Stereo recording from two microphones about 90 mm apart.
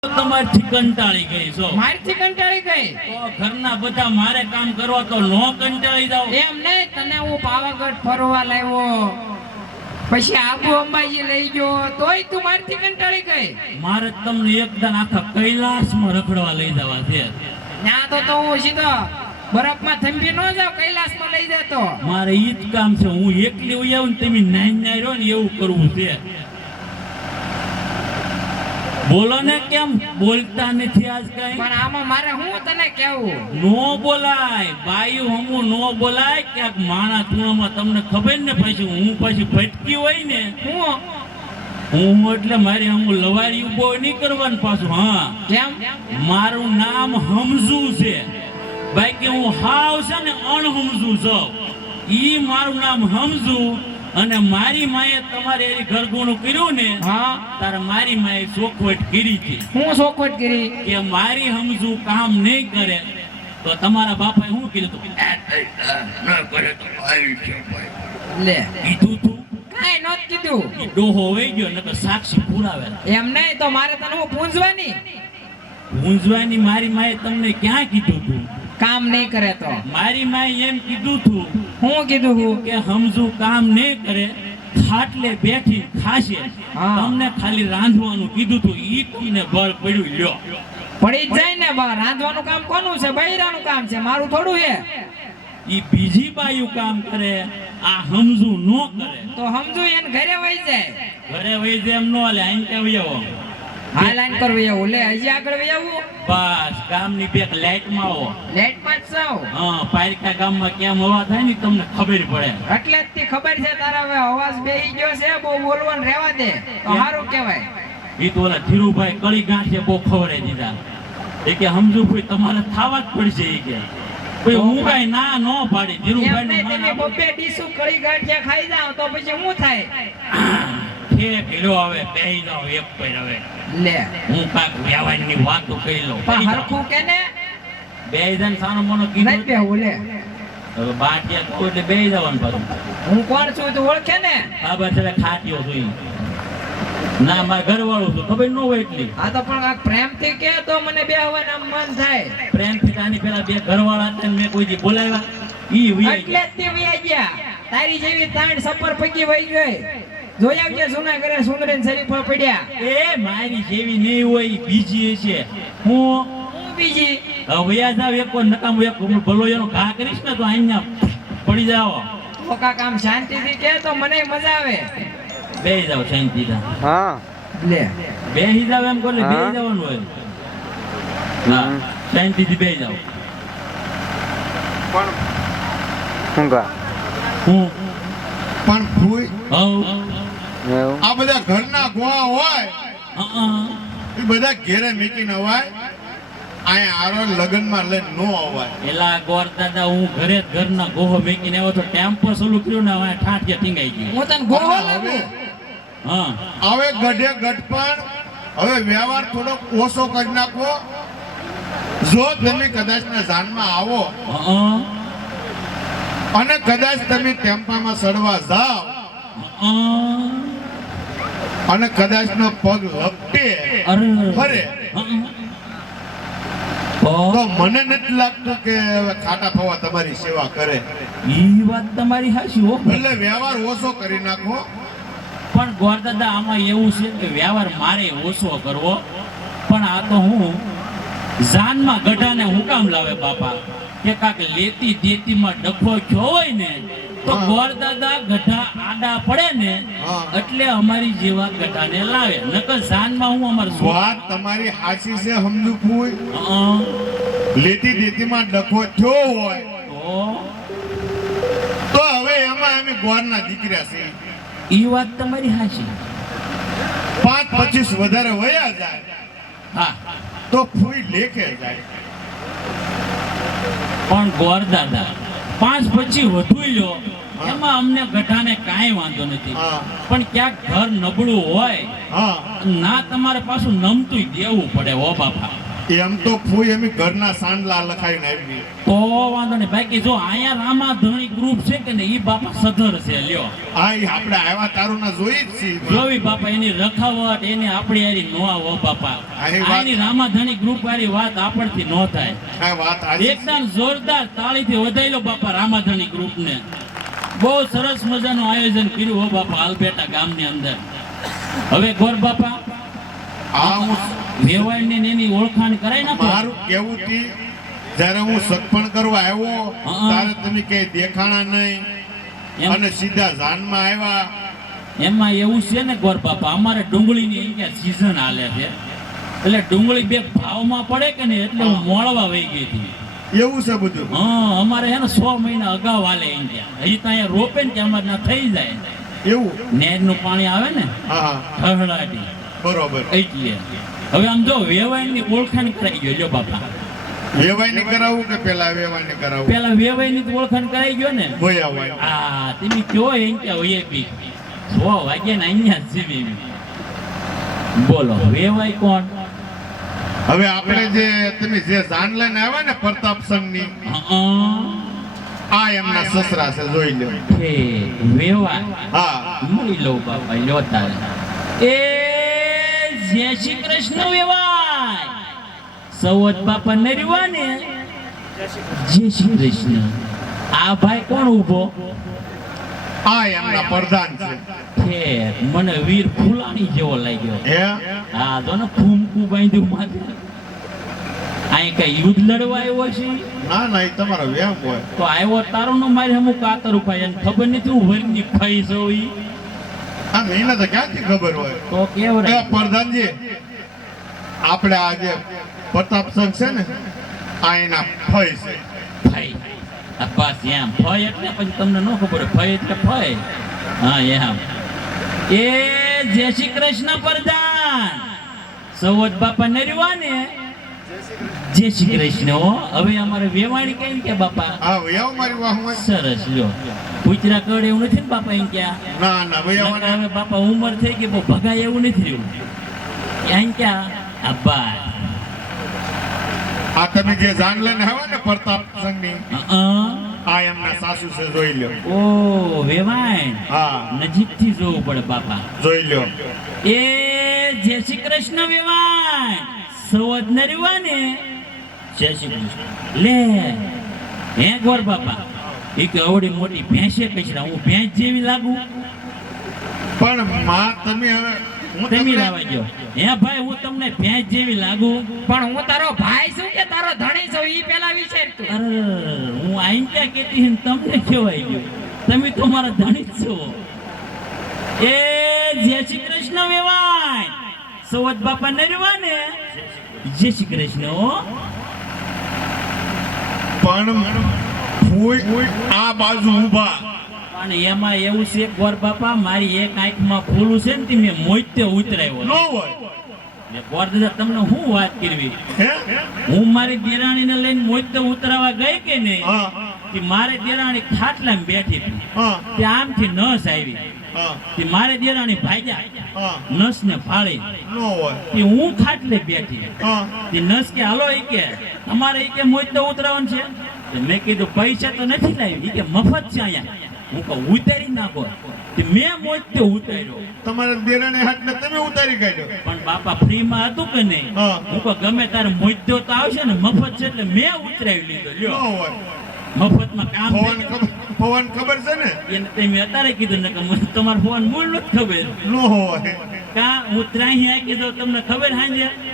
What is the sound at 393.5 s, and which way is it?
A man's voice, 40° right (ahead or behind).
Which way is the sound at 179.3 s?
15° right (ahead or behind).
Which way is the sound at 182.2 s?
40° right (ahead or behind).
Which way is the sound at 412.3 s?
50° right (ahead or behind).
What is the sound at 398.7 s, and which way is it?
Speech, 50° right (ahead or behind).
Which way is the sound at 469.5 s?
30° right (ahead or behind).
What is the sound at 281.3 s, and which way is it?
A man's voice, 35° right (ahead or behind).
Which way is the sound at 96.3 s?
35° right (ahead or behind).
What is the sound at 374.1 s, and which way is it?
A man's voice, 45° right (ahead or behind).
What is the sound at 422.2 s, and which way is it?
A man's voice, 45° right (ahead or behind).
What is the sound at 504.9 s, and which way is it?
Speech, 30° left (ahead or behind).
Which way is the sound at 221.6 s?
30° right (ahead or behind).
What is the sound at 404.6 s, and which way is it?
A man's voice, 40° right (ahead or behind).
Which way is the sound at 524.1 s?
25° left (ahead or behind).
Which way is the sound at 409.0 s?
40° right (ahead or behind).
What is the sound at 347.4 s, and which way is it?
Speech, 30° right (ahead or behind).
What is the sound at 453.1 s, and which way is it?
A man's voice, 30° right (ahead or behind).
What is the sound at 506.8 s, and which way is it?
Speech, 30° right (ahead or behind).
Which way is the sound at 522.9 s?
35° right (ahead or behind).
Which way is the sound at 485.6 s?
25° right (ahead or behind).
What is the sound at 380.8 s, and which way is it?
A man's voice, 50° right (ahead or behind).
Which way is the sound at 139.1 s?
40° right (ahead or behind).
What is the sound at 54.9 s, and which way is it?
A man's voice, 30° right (ahead or behind).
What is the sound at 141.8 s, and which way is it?
A man's voice, 40° right (ahead or behind).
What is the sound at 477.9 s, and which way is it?
Speech, 35° right (ahead or behind).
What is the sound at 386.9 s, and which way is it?
A man's voice, 55° right (ahead or behind).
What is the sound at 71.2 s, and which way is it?
A man's voice, 35° right (ahead or behind).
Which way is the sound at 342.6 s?
30° right (ahead or behind).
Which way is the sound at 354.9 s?
45° right (ahead or behind).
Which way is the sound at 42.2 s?
35° right (ahead or behind).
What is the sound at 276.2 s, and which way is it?
A man's voice, 30° right (ahead or behind).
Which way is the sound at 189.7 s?
45° right (ahead or behind).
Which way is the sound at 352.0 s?
40° right (ahead or behind).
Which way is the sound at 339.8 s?
35° right (ahead or behind).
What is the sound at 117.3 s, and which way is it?
A man's voice, 40° right (ahead or behind).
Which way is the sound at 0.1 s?
35° right (ahead or behind).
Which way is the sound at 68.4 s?
30° right (ahead or behind).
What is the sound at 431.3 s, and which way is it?
A man's voice, 30° right (ahead or behind).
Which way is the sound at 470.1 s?
35° right (ahead or behind).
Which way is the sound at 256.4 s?
35° right (ahead or behind).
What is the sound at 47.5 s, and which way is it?
A man's voice, 20° left (ahead or behind).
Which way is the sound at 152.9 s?
35° right (ahead or behind).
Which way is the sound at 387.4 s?
35° right (ahead or behind).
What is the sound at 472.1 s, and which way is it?
Speech, 35° right (ahead or behind).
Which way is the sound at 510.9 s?
30° right (ahead or behind).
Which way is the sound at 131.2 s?
35° right (ahead or behind).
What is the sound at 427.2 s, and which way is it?
A man's voice, 40° right (ahead or behind).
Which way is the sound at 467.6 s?
35° right (ahead or behind).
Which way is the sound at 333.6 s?
25° right (ahead or behind).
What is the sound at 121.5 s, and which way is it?
A man's voice, 35° right (ahead or behind).